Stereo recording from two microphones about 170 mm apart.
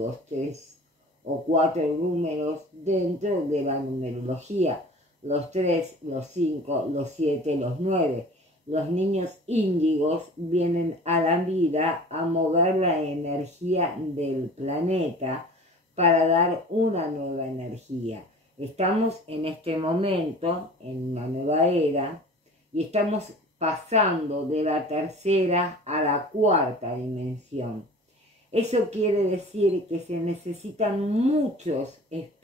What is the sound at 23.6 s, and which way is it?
Speech, 40° right (ahead or behind).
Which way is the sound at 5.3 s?
40° right (ahead or behind).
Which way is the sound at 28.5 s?
40° right (ahead or behind).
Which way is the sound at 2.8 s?
40° right (ahead or behind).